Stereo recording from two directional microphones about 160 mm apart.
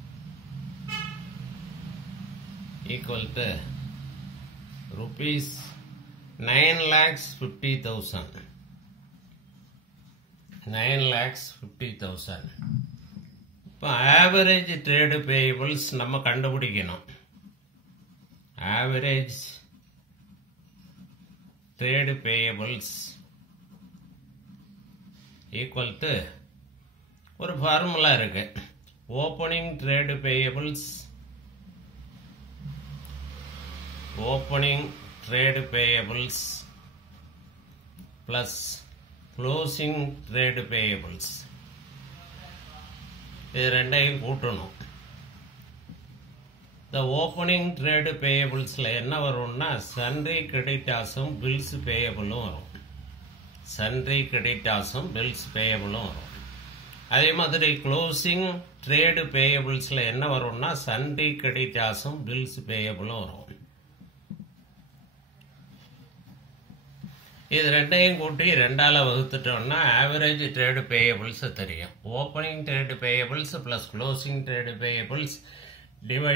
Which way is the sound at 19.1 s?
50° left (ahead or behind).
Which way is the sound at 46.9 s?
45° left (ahead or behind).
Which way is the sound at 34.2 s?
45° left (ahead or behind).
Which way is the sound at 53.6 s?
45° left (ahead or behind).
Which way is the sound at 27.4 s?
50° left (ahead or behind).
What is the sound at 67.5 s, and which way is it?
Speech, 40° left (ahead or behind).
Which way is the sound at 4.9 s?
45° left (ahead or behind).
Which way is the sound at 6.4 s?
45° left (ahead or behind).